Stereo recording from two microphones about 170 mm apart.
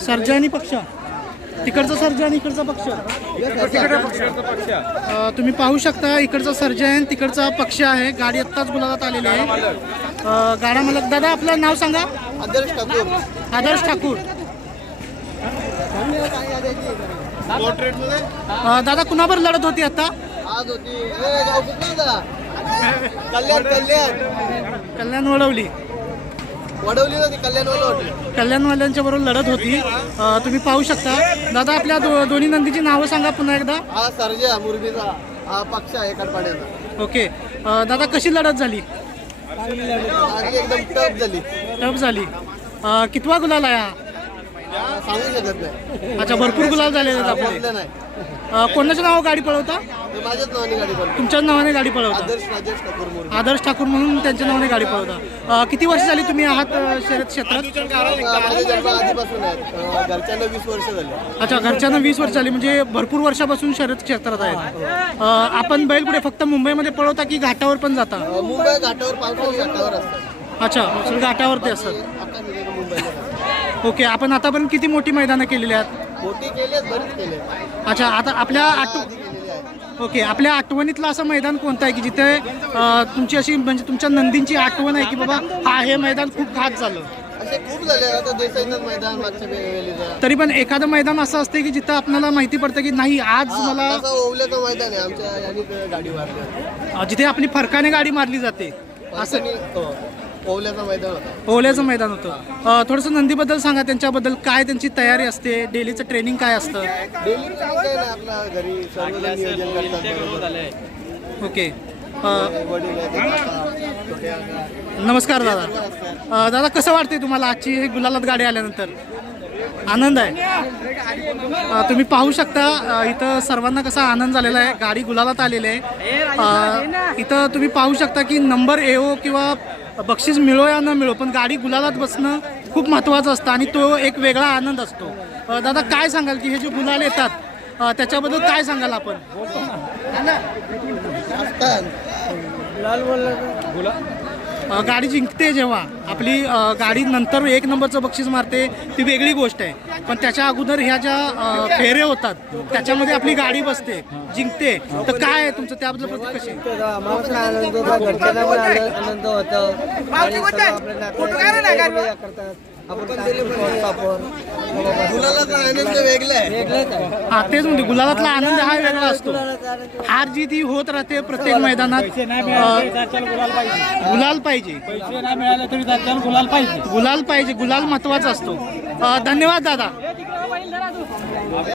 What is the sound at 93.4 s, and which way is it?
A man's voice, 20° right (ahead or behind).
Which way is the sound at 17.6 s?
45° right (ahead or behind).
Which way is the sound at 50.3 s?
15° right (ahead or behind).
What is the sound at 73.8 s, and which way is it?
Speech, centre (ahead or behind).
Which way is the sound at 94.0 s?
25° right (ahead or behind).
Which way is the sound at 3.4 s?
55° left (ahead or behind).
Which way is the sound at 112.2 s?
Centre (ahead or behind).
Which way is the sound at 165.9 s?
30° right (ahead or behind).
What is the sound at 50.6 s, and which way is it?
Speech, 35° right (ahead or behind).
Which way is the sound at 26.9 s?
35° right (ahead or behind).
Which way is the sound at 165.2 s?
90° right.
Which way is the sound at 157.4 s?
20° right (ahead or behind).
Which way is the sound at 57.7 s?
50° right (ahead or behind).